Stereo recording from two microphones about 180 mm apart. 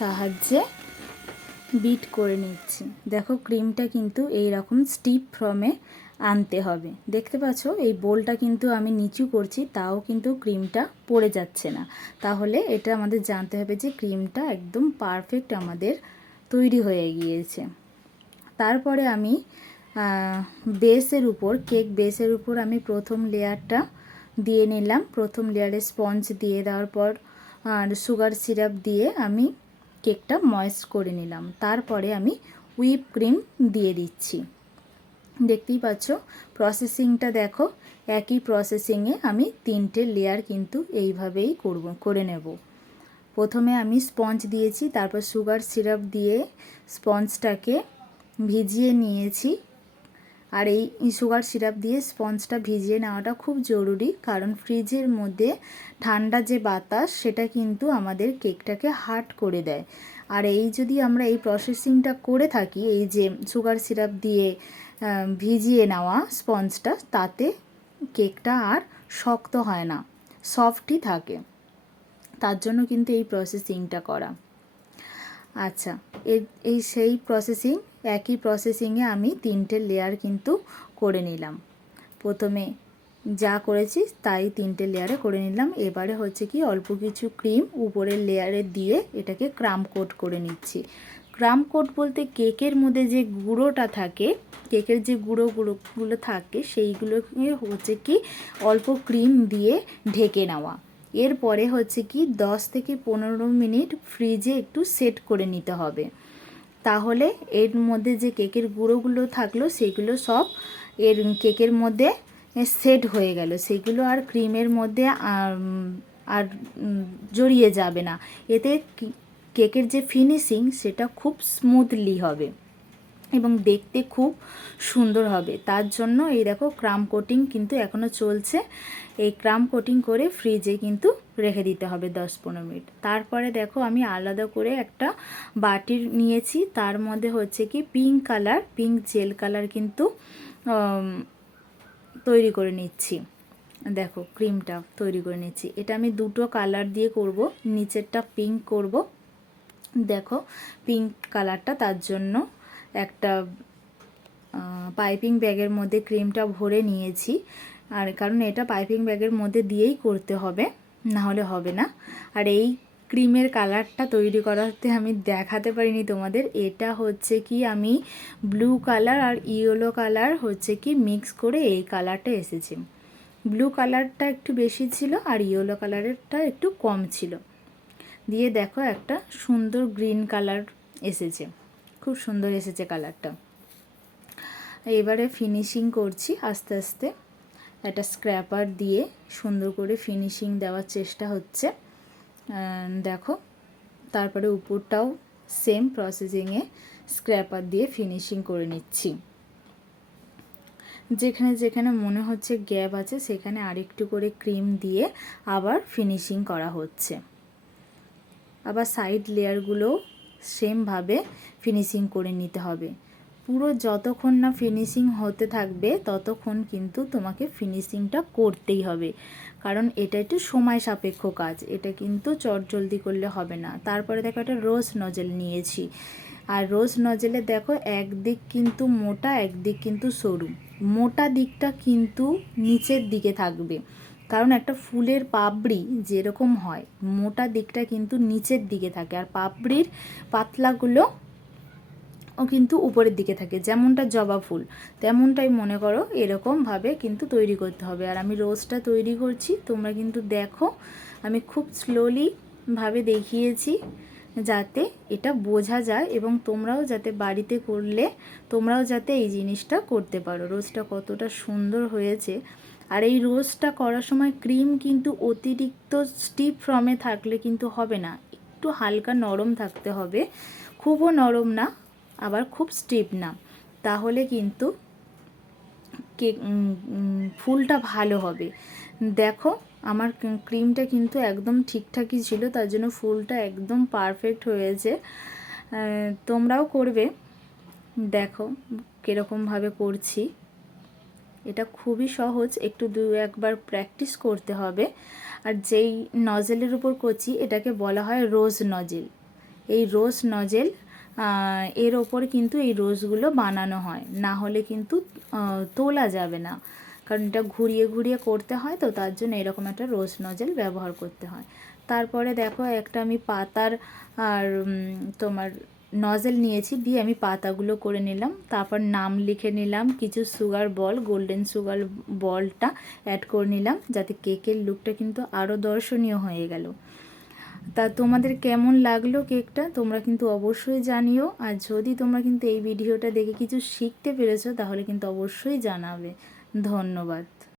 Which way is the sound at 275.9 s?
10° left (ahead or behind).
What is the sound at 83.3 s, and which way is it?
A woman's voice, 15° left (ahead or behind).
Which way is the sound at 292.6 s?
10° left (ahead or behind).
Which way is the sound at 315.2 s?
10° left (ahead or behind).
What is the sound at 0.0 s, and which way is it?
Speech, 25° left (ahead or behind).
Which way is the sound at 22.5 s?
15° left (ahead or behind).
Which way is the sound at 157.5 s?
15° left (ahead or behind).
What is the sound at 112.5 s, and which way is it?
A woman's voice, 15° left (ahead or behind).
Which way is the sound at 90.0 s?
15° left (ahead or behind).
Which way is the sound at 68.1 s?
20° left (ahead or behind).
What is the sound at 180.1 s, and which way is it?
A woman's voice, 10° left (ahead or behind).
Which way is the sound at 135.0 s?
10° left (ahead or behind).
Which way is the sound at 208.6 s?
15° left (ahead or behind).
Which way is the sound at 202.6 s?
20° left (ahead or behind).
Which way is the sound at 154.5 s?
20° left (ahead or behind).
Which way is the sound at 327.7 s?
15° left (ahead or behind).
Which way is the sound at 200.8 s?
20° left (ahead or behind).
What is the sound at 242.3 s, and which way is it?
A woman's voice, 15° left (ahead or behind).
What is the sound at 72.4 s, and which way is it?
A woman's voice, 20° left (ahead or behind).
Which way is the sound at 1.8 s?
25° left (ahead or behind).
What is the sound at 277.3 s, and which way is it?
Speech, 10° left (ahead or behind).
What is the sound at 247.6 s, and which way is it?
A woman's voice, 10° left (ahead or behind).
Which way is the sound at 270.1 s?
15° left (ahead or behind).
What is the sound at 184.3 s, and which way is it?
A woman's voice, 20° left (ahead or behind).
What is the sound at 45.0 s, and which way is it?
A woman's voice, 15° left (ahead or behind).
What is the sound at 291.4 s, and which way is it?
Speech, 10° left (ahead or behind).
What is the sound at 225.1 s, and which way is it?
A woman's voice, 15° left (ahead or behind).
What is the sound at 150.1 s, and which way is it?
Speech, 20° left (ahead or behind).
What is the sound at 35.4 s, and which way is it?
A woman's voice, 20° left (ahead or behind).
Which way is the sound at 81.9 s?
15° left (ahead or behind).